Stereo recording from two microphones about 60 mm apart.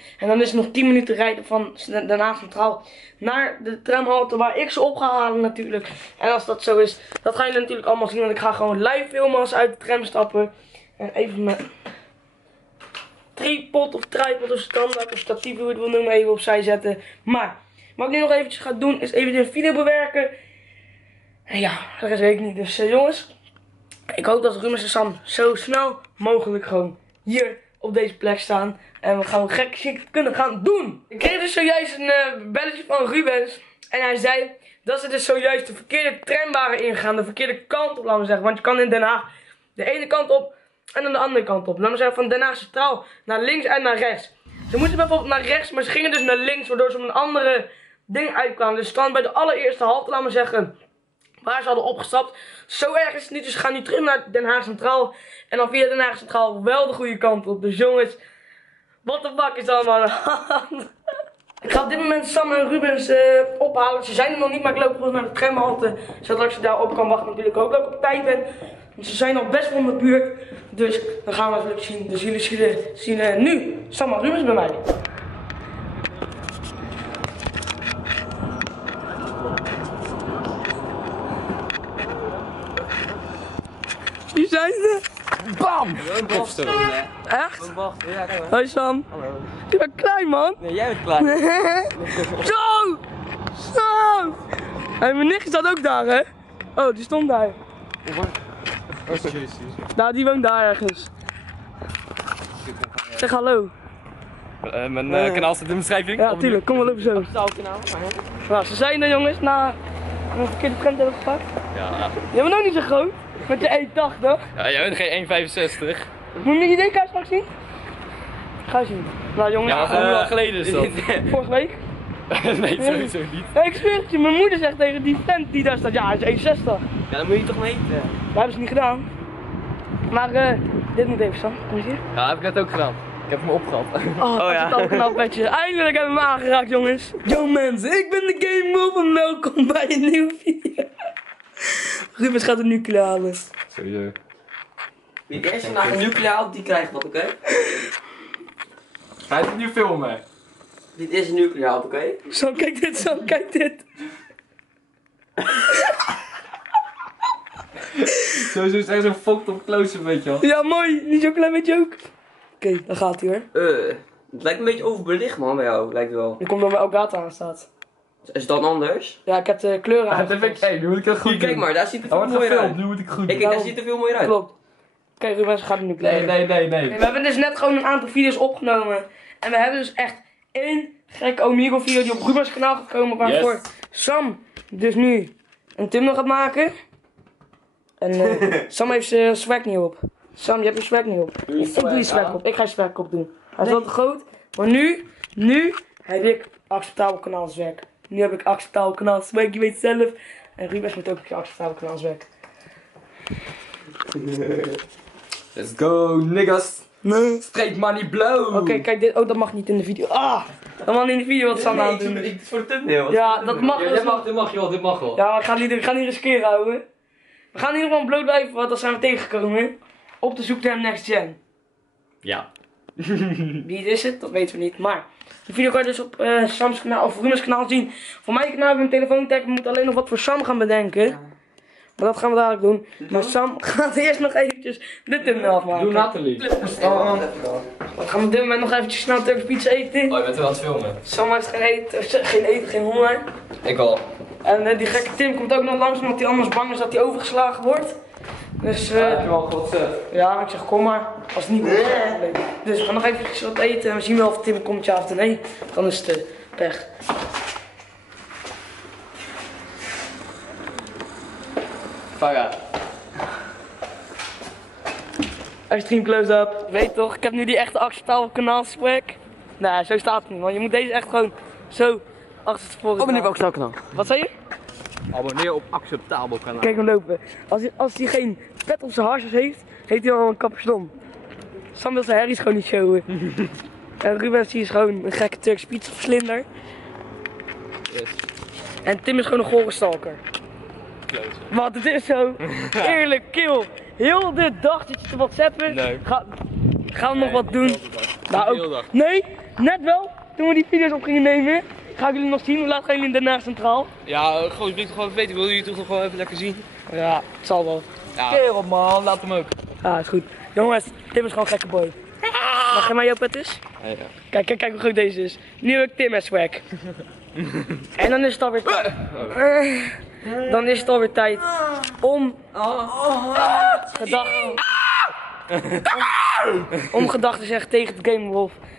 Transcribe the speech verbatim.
En dan is het nog tien minuten rijden van daarna Centraal naar de tramhalte waar ik ze op ga halen natuurlijk. En als dat zo is, dat gaan jullie natuurlijk allemaal zien. Want ik ga gewoon live filmen als ze uit de tram stappen. En even mijn tripod of tripod of standaard of statief, hoe je het wil noemen, even opzij zetten. Maar wat ik nu nog eventjes ga doen is even een video bewerken. En ja, dat weet ik niet. Dus uh, jongens, ik hoop dat Ruben en Sam zo snel mogelijk gewoon hier op deze plek staan. En we gaan gek shit kunnen gaan doen. Ik kreeg dus zojuist een uh, belletje van Rubens. En hij zei dat ze dus zojuist de verkeerde tram waren ingegaan. De verkeerde kant op, laten we zeggen. Want je kan in Den Haag de ene kant op en dan de andere kant op. Laten we zeggen van Den Haag Centraal naar links en naar rechts. Ze moesten bijvoorbeeld naar rechts, maar ze gingen dus naar links. Waardoor ze op een andere ding uitkwamen. Dus staan bij de allereerste halte, laten we zeggen, waar ze hadden opgestapt. Zo erg is het niet, dus ze gaan nu terug naar Den Haag Centraal. En dan via Den Haag Centraal wel de goede kant op. Dus jongens, wat de fuck is er allemaal aan de hand? Ik ga op dit moment Sam en Rubens uh, ophalen. Ze zijn er nog niet, maar ik loop gewoon naar de tramhalte. Zodat ik ze daarop kan wachten. Natuurlijk ook dat ik op tijd ben. Want ze zijn al best wel in de buurt. Dus dan gaan we natuurlijk zien. Dus jullie zien, zien uh, nu Sam en Rubens bij mij. Wie zijn ze? Bam! Een bofster. Echt? Ja, kijk maar. Hoi Sam. Hallo. Je bent klein man. Nee, jij bent klein. Zo! Zo! Hey, mijn nicht staat ook daar hè? Oh, die stond daar. Oh, jezus. Nou, die woont daar ergens. Zeg hallo. Uh, mijn uh, uh, kanaal staat in de beschrijving. Ja, natuurlijk. Kom wel lopen zo. Nou, ze zijn er jongens, na een verkeerde trend hebben gepakt. Ja. Je bent ook niet zo groot. Met je één tachtig. Ja, jij bent geen één vijfenzestig. Moet je je idee straks zien? Ga je zien. Nou jongens, ja, hoe uh, lang geleden is dat? Vorige week? Nee, sowieso niet. Ja, ik zweer het je, mijn moeder zegt tegen die vent die daar staat, ja hij is één zestig. Ja, dan moet je toch meten. Dat hebben ze niet gedaan. Maar uh, dit moet even Sam, kom eens hier. Ja, dat heb ik net ook gedaan. Ik heb hem opgehaald. Oh, oh ja. Dat is al knap petje. Eindelijk hebben we hem aangeraakt jongens. Yo mensen, ik ben de Game Move en welkom bij een nieuwe video. Rubens gaat een nucleair halen. Sowieso. Wie eerst vandaag een nucleair haalt, die krijgt dat, oké? Okay? Ga je het nu filmen? Dit is een nucleair haalt, oké? Okay? Zo, kijk dit, zo, kijk dit. Sowieso is het echt zo'n fucked op close-up, weet je wel. Ja, mooi. Niet zo'n klein beetje ook. Oké, okay, dan gaat hij hoor. Uh, het lijkt een beetje overbelicht man bij jou, lijkt wel. Dat komt omdat bij Elgato aan staat. Is het dan anders? Ja, ik heb de kleuren aan. Ja, hey, nu moet ik het goed Hier, kijk maar, daar ziet het veel mooier uit. Nu moet ik goed doen. Kijk, daar ziet het veel mooier uit. Klopt. Kijk, Ruben, gaat het nu blijven. Nee, nee, nee, nee. Okay, we hebben dus net gewoon een aantal video's opgenomen. En we hebben dus echt één gekke Omegle video die op Ruben's kanaal gaat komen. Waarvoor yes. Sam dus nu een thumbnail gaat maken. En uh, Sam heeft zijn swag niet op. Sam, je hebt je swag niet op. Doe je swag ik doe je swag op. Ik ga je swag op doen. Hij is nee. wel te groot. Maar nu, nu heb ik acceptabel kanaal swag. Nu heb ik acceptabel kanaal swag, je weet zelf. En Ruben moet ook een keer acceptabel kanaal swag. Let's go, niggas. Nee. Straight money blow. Oké, okay, kijk dit. Oh, dat mag niet in de video. Ah, dat mag niet in de video wat Sam aan het doen. Nee, het is voor de thumbnail. Ja, dat mag. Ja, dit mag, dit mag wel, dit mag wel. Ja, we gaan niet, we gaan niet riskeren, houden. We gaan in ieder geval bloot blijven, want dat zijn we tegengekomen. Op de zoek naar next gen. Ja. Wie is het? Dat weten we niet. Maar de video kan je dus op uh, Sam's kanaal of Ruben's kanaal zien. Voor mijn kanaal hebben we een telefoon tag. We moeten alleen nog wat voor Sam gaan bedenken. Ja. Maar dat gaan we dadelijk doen. Maar Sam gaat eerst nog eventjes de thumbnail afmaken. Doe Nathalie. Oh. Dan gaan we op dit moment nog eventjes snel Turks pizza eten. Oh, je bent wel aan het filmen. Sam heeft geen eten, geen, eten, geen honger. Ik wel. En uh, die gekke Tim komt ook nog langs, omdat hij anders bang is dat hij overgeslagen wordt. Dus uh, ja, heb je wel goed gezegd. Ja, ik zeg kom maar. Als het niet goed gaat. Nee. Dus we gaan nog even wat eten en we zien wel of Tim komt ja of nee. Dan is het uh, pech. Vaga. Extreme close-up. Weet toch, ik heb nu die echte acceptabele kanaal swag. Nee, zo staat het niet, man. Je moet deze echt gewoon zo achter het volgende. Abonneer op acceptabel kanaal. Wat zei je? Abonneer op acceptabel kanaal. Kijk hem lopen. Als hij, als hij geen vet op zijn harsjes heeft, heeft hij al een kappersdom. Sam wil zijn herries gewoon niet showen. En Ruben is gewoon een gekke Turks pizza verslinder. Yes. En Tim is gewoon een gore stalker. Wat, het is zo. Eerlijk, kill. Heel de dag dat je te whatsappen. Nee. Ga, gaan we nee, nog wat doen? Nou, ook, nee, net wel. Toen we die video's op gingen nemen. Ga ik jullie nog zien? Hoe laat gaan jullie daarna centraal? Ja, gewoon, ik wil gewoon weten. Ik wil jullie toch nog gewoon even lekker zien? Ja, het zal wel. Ja. Kerel man, laat hem ook. Ja, is goed. Jongens, Tim is gewoon een gekke boy. Mag je maar jouw pet is? Ja, ja. Kijk, kijk, kijk hoe groot deze is. Nu heb ik Tim en swag. En dan is het alweer tijd. Uh, dan is het alweer tijd om gedachten om gedachten te zeggen tegen de Game Wolf.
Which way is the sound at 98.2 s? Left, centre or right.
Right.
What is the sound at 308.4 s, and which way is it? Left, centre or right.
Speech, right.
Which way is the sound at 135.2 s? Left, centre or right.
Centre.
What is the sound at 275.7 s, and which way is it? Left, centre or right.
Speech, right.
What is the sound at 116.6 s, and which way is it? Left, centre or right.
Speech, centre.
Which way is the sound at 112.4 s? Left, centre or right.
Centre.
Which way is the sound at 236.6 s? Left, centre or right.
Centre.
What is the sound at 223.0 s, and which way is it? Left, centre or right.
A man's voice, centre.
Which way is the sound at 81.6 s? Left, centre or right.
Left.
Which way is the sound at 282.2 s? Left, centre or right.
Left.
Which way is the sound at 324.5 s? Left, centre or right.
Left.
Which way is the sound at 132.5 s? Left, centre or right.
Left.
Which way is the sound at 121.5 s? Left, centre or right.
Centre.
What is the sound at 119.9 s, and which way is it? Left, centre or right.
A man's voice, centre.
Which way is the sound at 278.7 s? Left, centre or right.
Left.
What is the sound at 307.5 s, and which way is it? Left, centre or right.
Speech, centre.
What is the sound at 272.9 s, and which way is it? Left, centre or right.
Speech, left.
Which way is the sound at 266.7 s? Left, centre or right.
Centre.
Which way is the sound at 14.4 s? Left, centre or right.
Centre.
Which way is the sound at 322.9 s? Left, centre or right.
Left.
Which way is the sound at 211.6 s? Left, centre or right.
Centre.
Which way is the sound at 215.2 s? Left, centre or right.
Centre.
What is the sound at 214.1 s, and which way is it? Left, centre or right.
A man's voice, centre.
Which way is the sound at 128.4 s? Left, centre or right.
Centre.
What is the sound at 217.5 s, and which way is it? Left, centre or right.
A man's voice, centre.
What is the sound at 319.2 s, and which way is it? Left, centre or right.
Speech, centre.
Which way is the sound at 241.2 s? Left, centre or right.
Centre.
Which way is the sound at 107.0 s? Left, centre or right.
Left.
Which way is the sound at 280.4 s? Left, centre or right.
Left.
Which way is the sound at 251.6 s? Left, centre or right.
Centre.